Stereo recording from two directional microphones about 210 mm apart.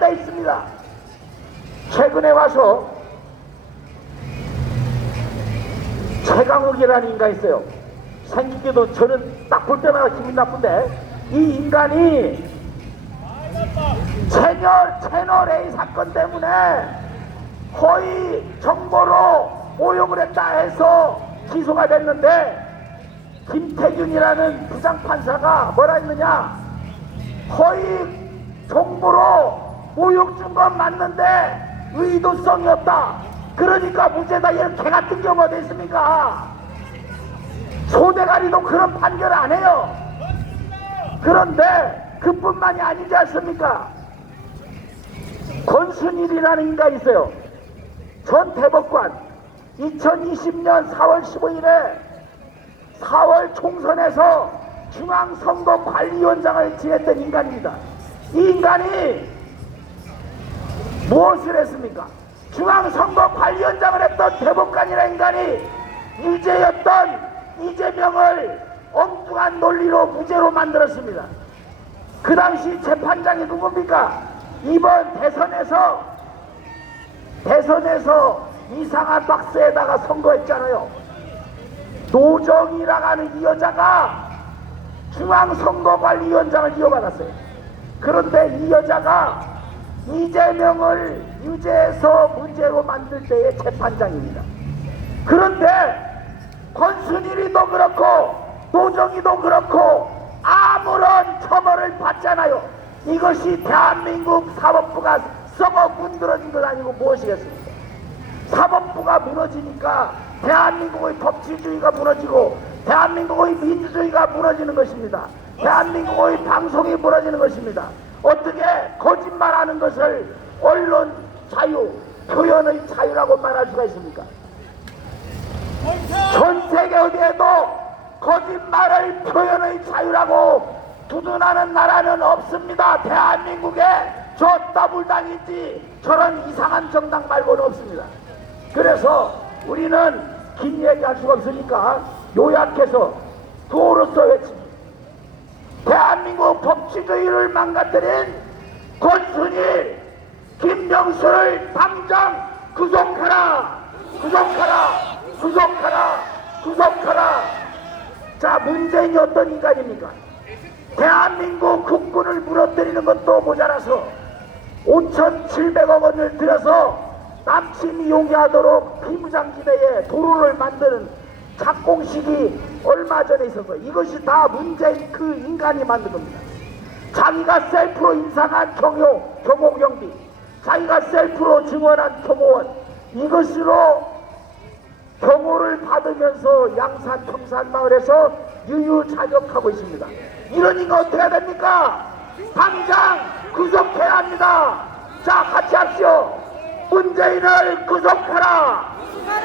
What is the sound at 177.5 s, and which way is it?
A man's voice, 20° left (ahead or behind).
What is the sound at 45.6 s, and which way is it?
A man's voice, 20° left (ahead or behind).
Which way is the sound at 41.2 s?
20° left (ahead or behind).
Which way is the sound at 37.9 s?
20° left (ahead or behind).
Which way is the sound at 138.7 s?
20° left (ahead or behind).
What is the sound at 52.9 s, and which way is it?
Speech, 20° left (ahead or behind).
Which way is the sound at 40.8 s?
35° left (ahead or behind).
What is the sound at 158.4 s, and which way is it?
A man's voice, 15° left (ahead or behind).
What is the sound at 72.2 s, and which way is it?
A man's voice, 20° left (ahead or behind).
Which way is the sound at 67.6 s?
20° left (ahead or behind).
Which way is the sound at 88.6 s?
20° left (ahead or behind).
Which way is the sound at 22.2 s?
20° left (ahead or behind).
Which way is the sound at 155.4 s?
20° left (ahead or behind).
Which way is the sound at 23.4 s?
20° left (ahead or behind).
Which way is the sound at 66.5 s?
20° left (ahead or behind).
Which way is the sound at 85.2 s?
20° left (ahead or behind).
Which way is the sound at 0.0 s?
20° left (ahead or behind).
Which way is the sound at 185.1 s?
15° left (ahead or behind).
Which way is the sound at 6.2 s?
20° left (ahead or behind).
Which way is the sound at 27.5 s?
20° left (ahead or behind).